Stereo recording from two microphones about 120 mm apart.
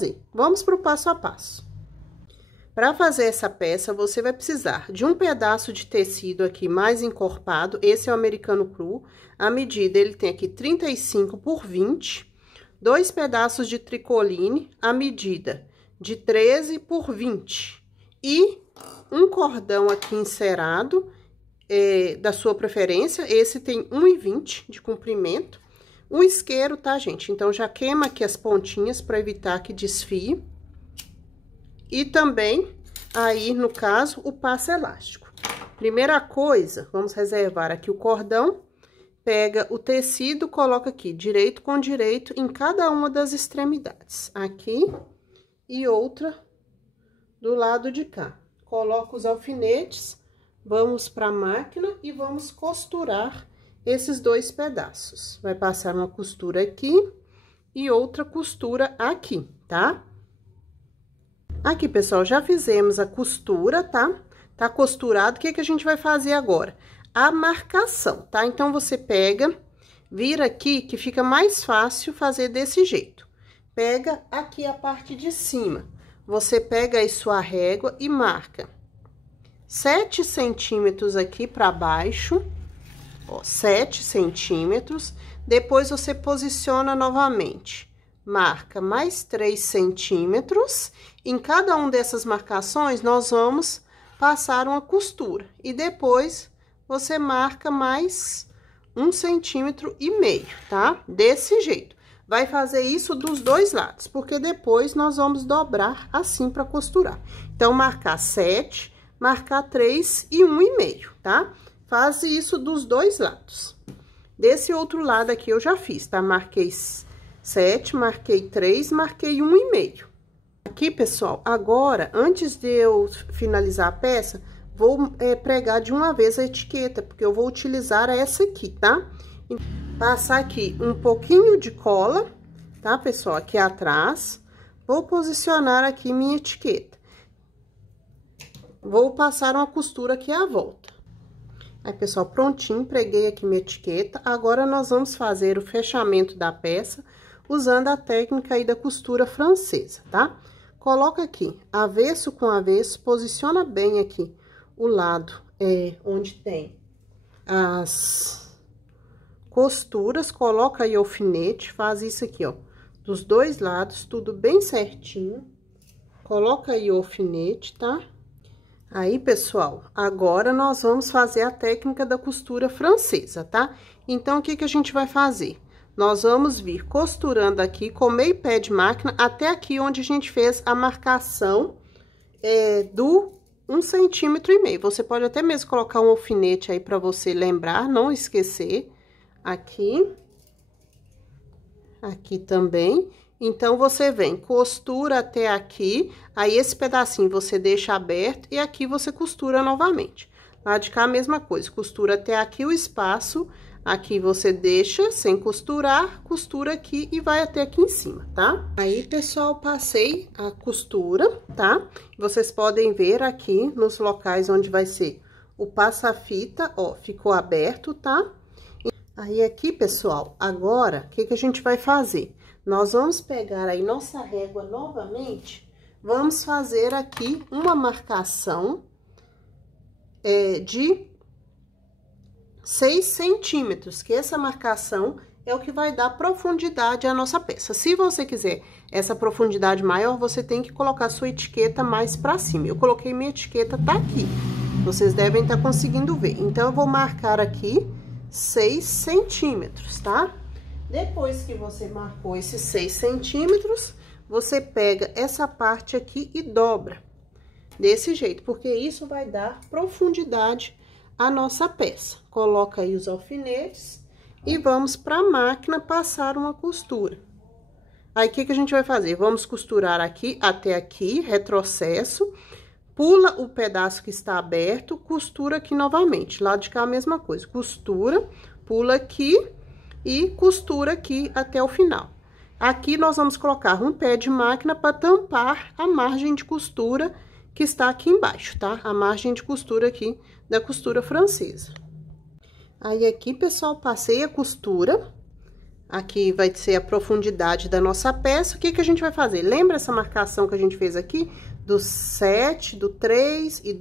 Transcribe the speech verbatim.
Vamos para o passo a passo. Para fazer essa peça, você vai precisar de um pedaço de tecido aqui mais encorpado. Esse é o americano cru. A medida, ele tem aqui trinta e cinco por vinte. Dois pedaços de tricoline, a medida de treze por vinte. E um cordão aqui encerado, é, da sua preferência. Esse tem um e vinte de comprimento. Um isqueiro, tá, gente? Então, já queima aqui as pontinhas para evitar que desfie. E também, aí, no caso, o passo elástico. Primeira coisa, vamos reservar aqui o cordão. Pega o tecido, coloca aqui, direito com direito, em cada uma das extremidades. Aqui e outra do lado de cá. Coloca os alfinetes, vamos para a máquina e vamos costurar esses dois pedaços. Vai passar uma costura aqui e outra costura aqui, tá? Aqui, pessoal, já fizemos a costura, tá? Tá costurado, o que que a gente vai fazer agora? A marcação, tá? Então, você pega, vira aqui, que fica mais fácil fazer desse jeito. Pega aqui a parte de cima, você pega aí sua régua e marca sete centímetros aqui pra baixo, ó, sete centímetros. Depois, você posiciona novamente. Marca mais três centímetros. Em cada uma dessas marcações, nós vamos passar uma costura. E depois, você marca mais um centímetro e meio, tá? Desse jeito. Vai fazer isso dos dois lados, porque depois nós vamos dobrar assim para costurar. Então, marcar sete, marcar três e um e meio, tá? Faz isso dos dois lados. Desse outro lado aqui eu já fiz, tá? Marquei sete, marquei três, marquei um e meio. Aqui, pessoal, agora, antes de eu finalizar a peça, vou é, pregar de uma vez a etiqueta, porque eu vou utilizar essa aqui, tá? Passar aqui um pouquinho de cola, tá, pessoal? Aqui atrás. Vou posicionar aqui minha etiqueta. Vou passar uma costura aqui à volta. Aí, pessoal, prontinho, preguei aqui minha etiqueta. Agora, nós vamos fazer o fechamento da peça usando a técnica aí da costura francesa, tá? Coloca aqui, avesso com avesso, posiciona bem aqui o lado é, onde tem as costuras, coloca aí alfinete, faz isso aqui, ó, dos dois lados, tudo bem certinho. Coloca aí o alfinete, tá? Aí, pessoal, agora nós vamos fazer a técnica da costura francesa, tá? Então, o que que a gente vai fazer? Nós vamos vir costurando aqui com meio pé de máquina até aqui onde a gente fez a marcação é, do um centímetro e meio. Você pode até mesmo colocar um alfinete aí pra você lembrar, não esquecer. Aqui. Aqui também. Então, você vem, costura até aqui, aí esse pedacinho você deixa aberto e aqui você costura novamente. Lá de cá, a mesma coisa, costura até aqui o espaço, aqui você deixa sem costurar, costura aqui e vai até aqui em cima, tá? Aí, pessoal, passei a costura, tá? Vocês podem ver aqui nos locais onde vai ser o passa-fita, ó, ficou aberto, tá? Aí, aqui, pessoal, agora, o que que a gente vai fazer? Nós vamos pegar aí nossa régua novamente, vamos fazer aqui uma marcação é, de seis centímetros, que essa marcação é o que vai dar profundidade à nossa peça. Se você quiser essa profundidade maior, você tem que colocar sua etiqueta mais pra cima. Eu coloquei minha etiqueta, tá aqui. Vocês devem estar conseguindo ver. Então, eu vou marcar aqui seis centímetros, tá? Depois que você marcou esses seis centímetros, você pega essa parte aqui e dobra. Desse jeito, porque isso vai dar profundidade à nossa peça. Coloca aí os alfinetes e vamos para a máquina passar uma costura. Aí, o que que a gente vai fazer? Vamos costurar aqui até aqui, retrocesso, pula o pedaço que está aberto, costura aqui novamente. Lado de cá a mesma coisa, costura, pula aqui e costura aqui até o final. Aqui nós vamos colocar um pé de máquina para tampar a margem de costura que está aqui embaixo, tá? A margem de costura aqui da costura francesa. Aí, aqui, pessoal, passei a costura. Aqui vai ser a profundidade da nossa peça. O que que a gente vai fazer? Lembra essa marcação que a gente fez aqui? Do sete, do três e do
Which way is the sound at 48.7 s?
90° right.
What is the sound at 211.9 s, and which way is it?
Speech, 10° right (ahead or behind).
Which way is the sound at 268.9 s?
10° right (ahead or behind).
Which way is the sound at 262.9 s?
90° right.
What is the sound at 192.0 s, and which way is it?
Speech, 25° left (ahead or behind).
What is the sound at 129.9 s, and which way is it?
Speech, 25° right (ahead or behind).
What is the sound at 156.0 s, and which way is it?
Speech, 85° right.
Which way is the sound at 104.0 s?
20° right (ahead or behind).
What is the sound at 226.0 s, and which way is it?
Speech, 25° right (ahead or behind).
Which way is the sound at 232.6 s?
35° right (ahead or behind).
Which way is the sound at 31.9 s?
5° right (ahead or behind).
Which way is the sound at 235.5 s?
50° right (ahead or behind).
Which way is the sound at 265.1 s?
15° left (ahead or behind).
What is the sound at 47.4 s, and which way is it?
Speech, 35° right (ahead or behind).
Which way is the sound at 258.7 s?
60° right (ahead or behind).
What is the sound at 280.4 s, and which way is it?
A woman's voice, 10° right (ahead or behind).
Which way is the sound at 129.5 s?
10° right (ahead or behind).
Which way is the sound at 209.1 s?
55° right (ahead or behind).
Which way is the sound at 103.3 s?
Centre (ahead or behind).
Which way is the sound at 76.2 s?
5° right (ahead or behind).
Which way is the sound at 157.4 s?
50° right (ahead or behind).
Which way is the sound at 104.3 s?
35° right (ahead or behind).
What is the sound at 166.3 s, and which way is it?
Speech, 60° right (ahead or behind).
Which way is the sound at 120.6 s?
10° right (ahead or behind).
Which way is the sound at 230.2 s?
35° right (ahead or behind).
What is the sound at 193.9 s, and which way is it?
Speech, centre (ahead or behind).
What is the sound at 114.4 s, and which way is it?
A woman's voice, 20° right (ahead or behind).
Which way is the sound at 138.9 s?
40° right (ahead or behind).